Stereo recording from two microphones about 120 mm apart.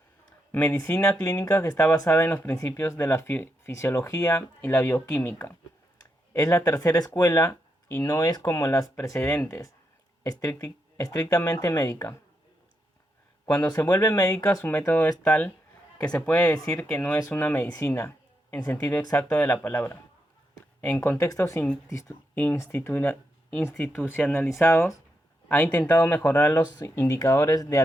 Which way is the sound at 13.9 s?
25° left (ahead or behind).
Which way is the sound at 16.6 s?
25° left (ahead or behind).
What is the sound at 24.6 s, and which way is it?
Speech, 20° left (ahead or behind).